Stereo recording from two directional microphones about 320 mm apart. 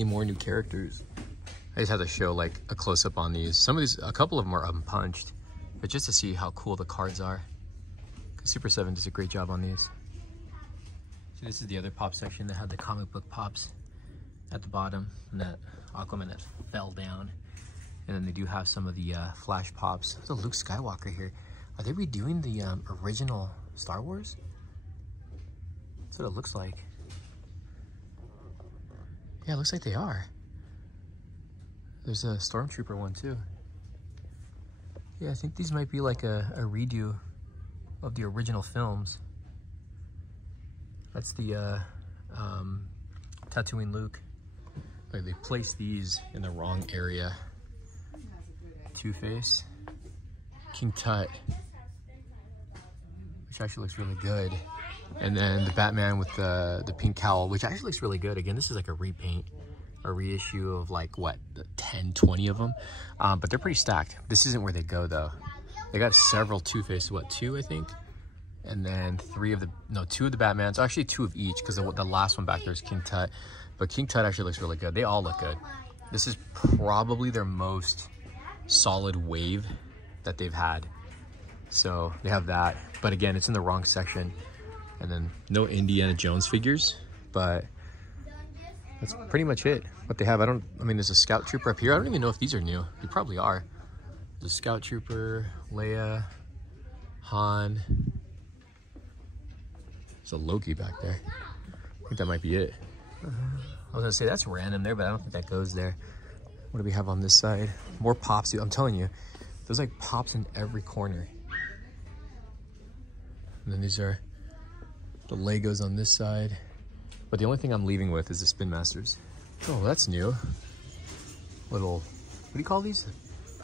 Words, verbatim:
More new characters. I just have to show like a close-up on these. Some of these, a couple of them are unpunched, but just to see how cool the cards are. Super seven does a great job on these. So this is the other pop section that had the comic book pops at the bottom, and that Aquaman that fell down. And then they do have some of the uh, Flash pops. There's a Luke Skywalker here. Are they redoing the um, original Star Wars? That's what it looks like. Yeah, it looks like they are. There's a Stormtrooper one too. Yeah, I think these might be like a, a redo of the original films. That's the uh, um, Tatooine Luke. Like they placed these in the wrong area. Two-Face, King Tut, which actually looks really good. And then the Batman with the, the pink cowl, which actually looks really good. Again, this is like a repaint, a reissue of like, what, ten, twenty of them. Um, but they're pretty stacked. This isn't where they go, though. They got several Two-Face, what, two, I think? And then three of the, no, two of the Batmans. Actually, two of each, because the, the last one back there is King Tut. But King Tut actually looks really good. They all look good. This is probably their most solid wave that they've had. So they have that. But again, it's in the wrong section. And then no Indiana Jones figures, but that's pretty much it. What they have, I don't, I mean, there's a Scout Trooper up here. I don't even know if these are new. They probably are. There's a Scout Trooper, Leia, Han. There's a Loki back there. I think that might be it. Uh, I was gonna say that's random there, but I don't think that goes there. What do we have on this side? More pops. I'm telling you, there's like pops in every corner. And then these are the Legos on this side. But the only thing I'm leaving with is the Spin Masters. Oh, that's new. Little, what do you call these?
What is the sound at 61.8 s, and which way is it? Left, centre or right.
Speech, centre.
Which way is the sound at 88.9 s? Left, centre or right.
Centre.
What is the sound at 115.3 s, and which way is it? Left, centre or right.
Speech, centre.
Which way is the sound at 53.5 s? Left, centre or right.
Centre.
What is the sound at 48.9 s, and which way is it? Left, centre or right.
Speech, centre.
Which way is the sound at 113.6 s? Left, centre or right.
Centre.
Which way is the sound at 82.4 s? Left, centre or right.
Centre.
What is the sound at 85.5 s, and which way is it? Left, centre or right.
Speech, right.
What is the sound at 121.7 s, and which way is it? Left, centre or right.
Speech, centre.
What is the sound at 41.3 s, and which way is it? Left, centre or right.
Speech, centre.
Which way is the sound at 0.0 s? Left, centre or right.
Centre.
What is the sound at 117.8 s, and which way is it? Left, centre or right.
Speech, centre.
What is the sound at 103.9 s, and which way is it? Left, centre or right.
Speech, centre.